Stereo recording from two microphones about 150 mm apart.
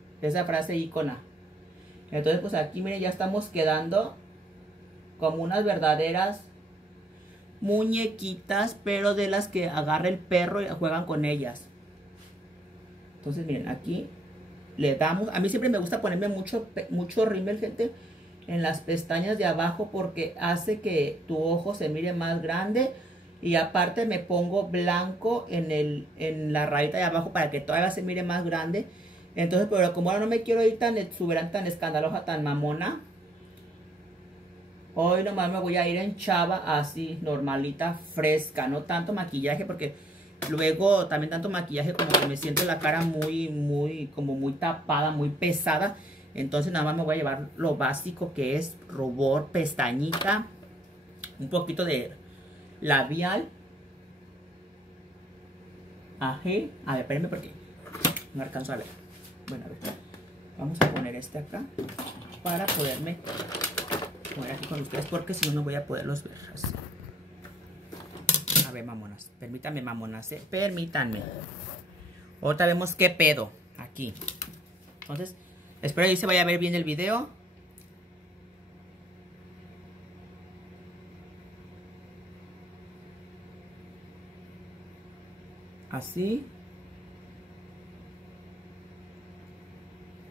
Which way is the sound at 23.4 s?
10° right (ahead or behind).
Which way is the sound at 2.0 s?
10° right (ahead or behind).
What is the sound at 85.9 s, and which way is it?
Speech, 15° right (ahead or behind).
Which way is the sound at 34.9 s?
10° right (ahead or behind).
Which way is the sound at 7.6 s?
10° right (ahead or behind).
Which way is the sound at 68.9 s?
15° right (ahead or behind).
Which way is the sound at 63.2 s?
25° left (ahead or behind).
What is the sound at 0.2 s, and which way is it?
Speech, 10° right (ahead or behind).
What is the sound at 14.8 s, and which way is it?
Speech, 10° right (ahead or behind).